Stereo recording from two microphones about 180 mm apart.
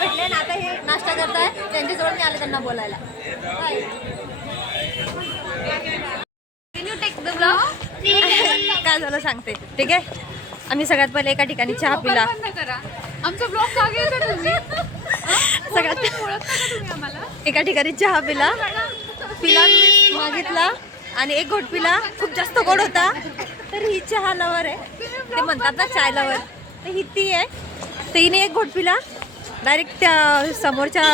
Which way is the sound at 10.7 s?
5° left (ahead or behind).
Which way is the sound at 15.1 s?
10° left (ahead or behind).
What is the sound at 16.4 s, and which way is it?
A woman's voice, centre (ahead or behind).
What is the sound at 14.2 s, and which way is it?
Speech, 15° right (ahead or behind).